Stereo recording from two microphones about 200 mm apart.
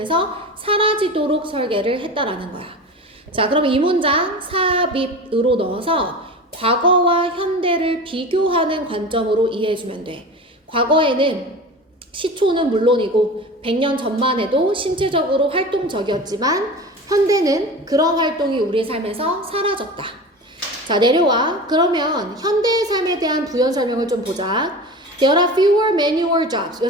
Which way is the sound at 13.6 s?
25° right (ahead or behind).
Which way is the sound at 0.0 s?
25° right (ahead or behind).